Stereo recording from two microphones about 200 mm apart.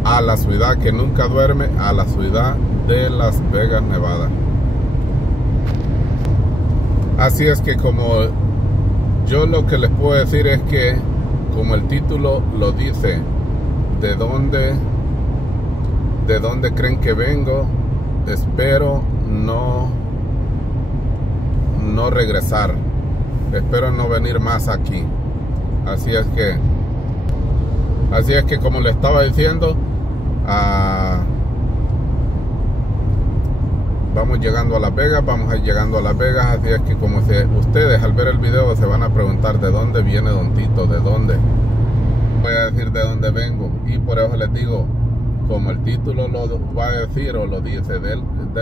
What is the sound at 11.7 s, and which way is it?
Speech, 20° left (ahead or behind).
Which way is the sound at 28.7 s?
25° left (ahead or behind).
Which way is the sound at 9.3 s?
20° left (ahead or behind).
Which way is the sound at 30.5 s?
15° left (ahead or behind).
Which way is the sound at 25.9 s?
20° left (ahead or behind).